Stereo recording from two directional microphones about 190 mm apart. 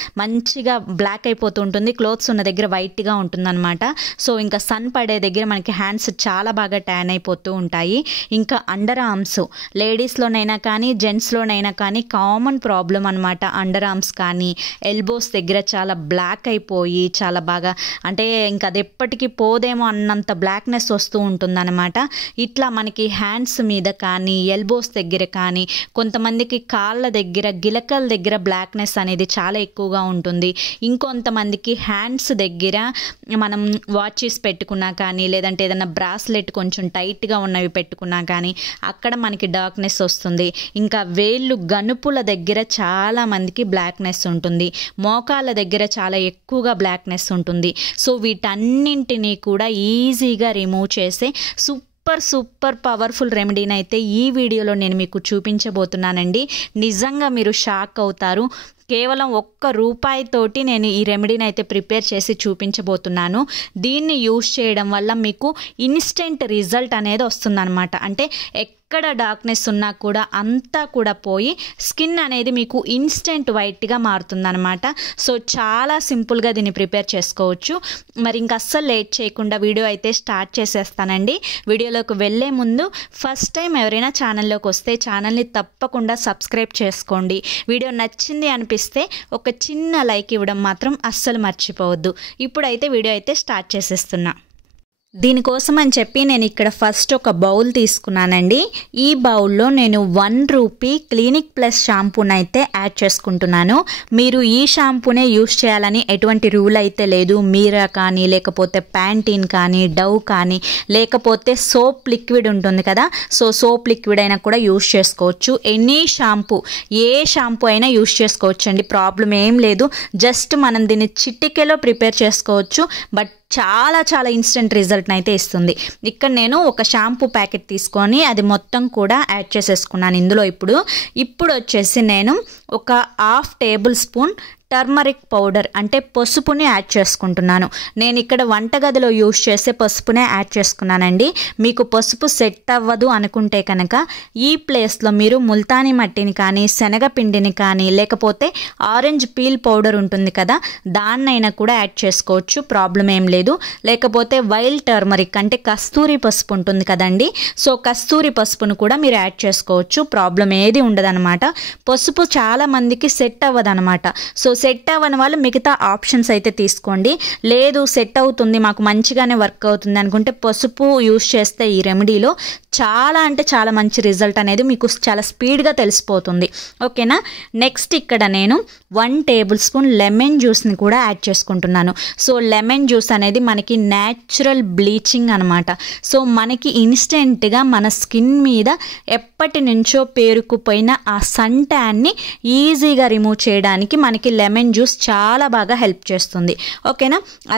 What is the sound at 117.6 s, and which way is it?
Speech, 15° right (ahead or behind).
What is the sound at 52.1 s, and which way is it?
A woman's voice, 40° right (ahead or behind).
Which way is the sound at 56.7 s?
30° right (ahead or behind).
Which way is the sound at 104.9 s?
15° right (ahead or behind).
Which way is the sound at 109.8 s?
20° right (ahead or behind).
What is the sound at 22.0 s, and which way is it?
A woman's voice, 15° right (ahead or behind).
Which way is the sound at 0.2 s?
15° right (ahead or behind).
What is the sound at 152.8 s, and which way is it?
A woman's voice, 15° right (ahead or behind).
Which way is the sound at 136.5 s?
15° right (ahead or behind).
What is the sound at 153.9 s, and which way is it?
A woman's voice, 20° right (ahead or behind).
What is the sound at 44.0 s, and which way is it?
Speech, 25° right (ahead or behind).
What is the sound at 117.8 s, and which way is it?
Speech, 25° right (ahead or behind).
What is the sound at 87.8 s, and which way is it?
Speech, 35° right (ahead or behind).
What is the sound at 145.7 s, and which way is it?
A woman's voice, 10° right (ahead or behind).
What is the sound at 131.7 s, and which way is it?
Speech, 20° right (ahead or behind).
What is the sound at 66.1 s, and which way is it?
A woman's voice, 25° right (ahead or behind).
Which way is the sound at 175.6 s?
15° right (ahead or behind).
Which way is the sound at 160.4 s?
5° right (ahead or behind).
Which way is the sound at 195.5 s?
15° right (ahead or behind).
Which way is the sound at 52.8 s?
25° right (ahead or behind).